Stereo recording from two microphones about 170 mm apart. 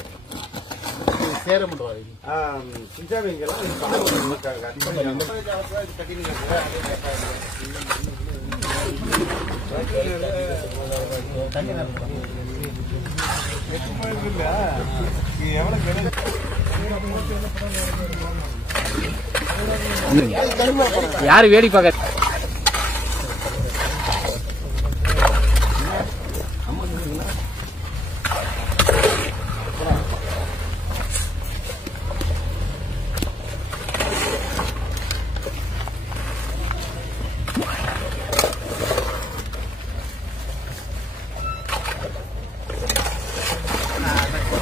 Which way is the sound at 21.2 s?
5° right (ahead or behind).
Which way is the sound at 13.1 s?
Centre (ahead or behind).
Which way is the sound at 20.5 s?
20° left (ahead or behind).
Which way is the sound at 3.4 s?
20° left (ahead or behind).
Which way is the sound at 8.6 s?
Centre (ahead or behind).